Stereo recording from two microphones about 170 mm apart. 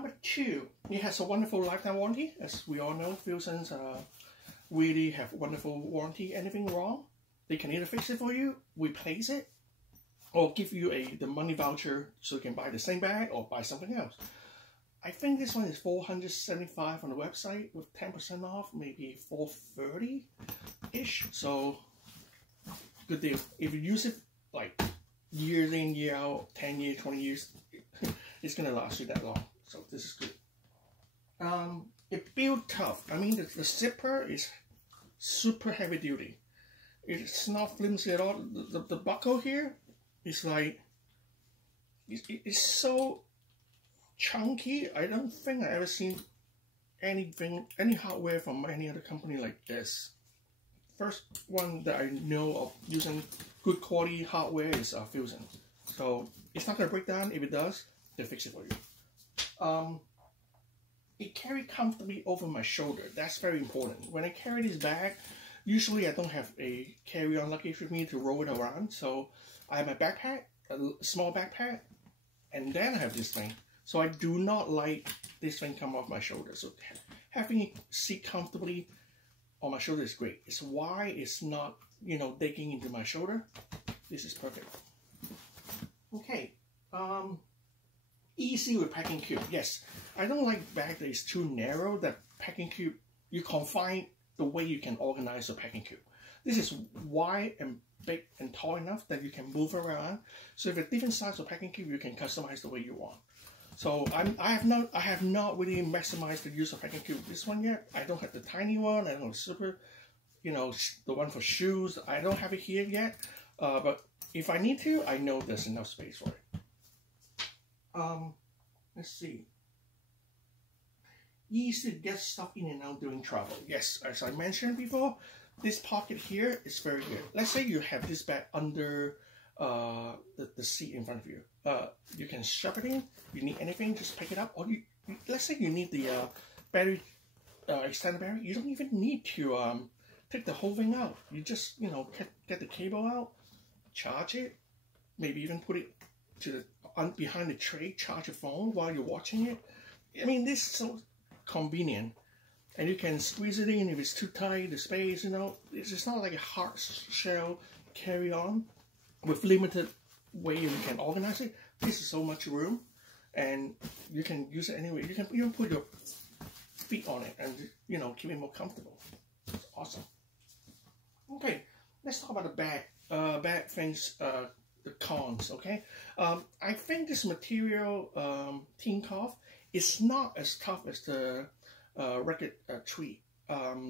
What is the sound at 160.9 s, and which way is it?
Speech, 40° left (ahead or behind).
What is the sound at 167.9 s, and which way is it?
Speech, 45° left (ahead or behind).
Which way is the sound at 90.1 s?
45° left (ahead or behind).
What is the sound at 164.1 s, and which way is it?
Speech, 50° left (ahead or behind).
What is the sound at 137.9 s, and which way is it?
Speech, 40° left (ahead or behind).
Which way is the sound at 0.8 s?
35° left (ahead or behind).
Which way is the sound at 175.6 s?
45° left (ahead or behind).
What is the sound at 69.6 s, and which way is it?
Speech, 40° left (ahead or behind).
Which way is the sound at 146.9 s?
50° left (ahead or behind).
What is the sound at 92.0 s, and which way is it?
Speech, 40° left (ahead or behind).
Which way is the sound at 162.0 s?
50° left (ahead or behind).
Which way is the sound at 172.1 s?
35° left (ahead or behind).